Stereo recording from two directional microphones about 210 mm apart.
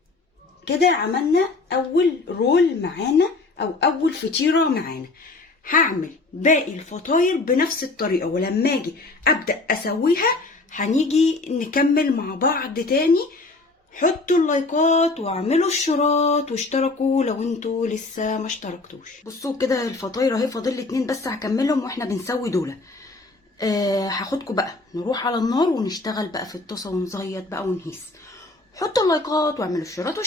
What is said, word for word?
كده عملنا اول رول معانا او اول فطيره معانا. هعمل باقي الفطاير بنفس الطريقه، ولما اجي ابدا اسويها هنيجي نكمل مع بعض تاني. حطوا اللايكات واعملوا الشراط واشتركوا لو انتوا لسه ما اشتركتوش. بصوا كده الفطاير اهي، فاضل لي اتنين بس هكملهم واحنا بنسوي دول. آه هاخدكم بقى نروح على النار ونشتغل بقى في الطاسه ونزيط بقى ونهيس. حطوا اللايكات واعملوا الشراط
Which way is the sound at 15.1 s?
30° left (ahead or behind).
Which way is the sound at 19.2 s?
15° left (ahead or behind).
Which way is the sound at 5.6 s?
40° left (ahead or behind).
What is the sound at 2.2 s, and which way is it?
A woman's voice, 55° left (ahead or behind).